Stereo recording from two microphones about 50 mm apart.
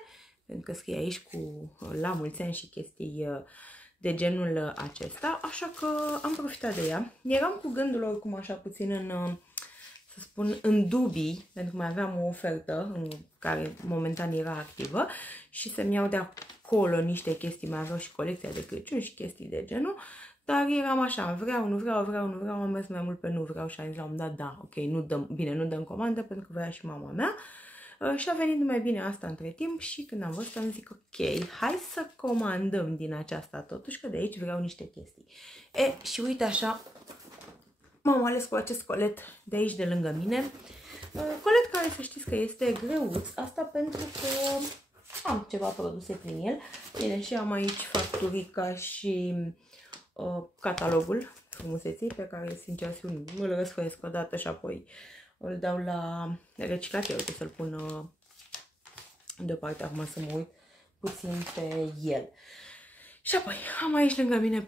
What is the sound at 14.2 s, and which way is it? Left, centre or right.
Speech, left.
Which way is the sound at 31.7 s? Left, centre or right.
Centre.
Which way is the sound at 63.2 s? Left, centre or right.
Left.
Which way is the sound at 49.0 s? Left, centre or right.
Centre.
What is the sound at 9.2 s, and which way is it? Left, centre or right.
Speech, left.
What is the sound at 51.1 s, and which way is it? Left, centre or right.
Speech, left.